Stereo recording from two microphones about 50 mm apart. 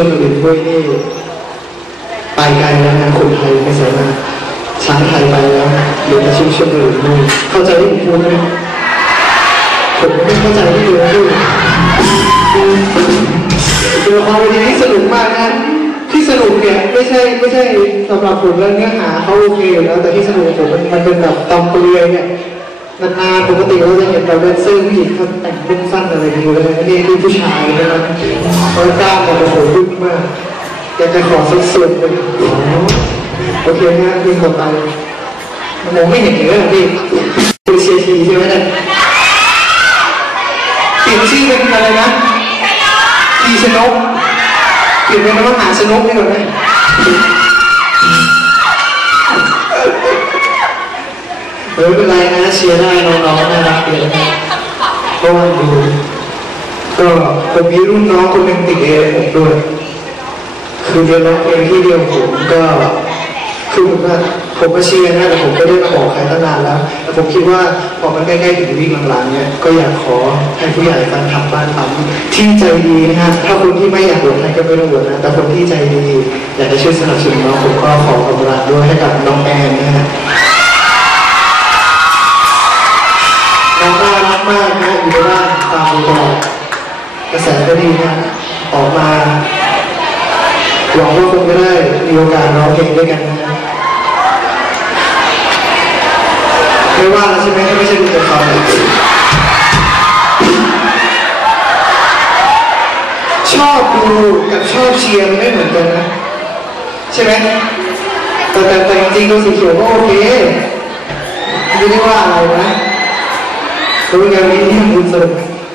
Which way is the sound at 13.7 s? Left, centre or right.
Centre.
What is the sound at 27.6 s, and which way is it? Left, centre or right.
Speech, centre.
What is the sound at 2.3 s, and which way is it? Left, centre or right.
A man's voice, centre.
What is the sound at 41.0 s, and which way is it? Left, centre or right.
Speech, centre.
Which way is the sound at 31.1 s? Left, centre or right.
Centre.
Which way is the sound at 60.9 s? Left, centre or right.
Centre.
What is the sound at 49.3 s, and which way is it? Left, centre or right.
Children shouting, centre.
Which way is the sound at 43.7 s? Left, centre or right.
Centre.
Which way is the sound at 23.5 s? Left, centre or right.
Centre.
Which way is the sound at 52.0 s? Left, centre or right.
Centre.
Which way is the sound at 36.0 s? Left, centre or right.
Centre.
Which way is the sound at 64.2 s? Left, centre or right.
Centre.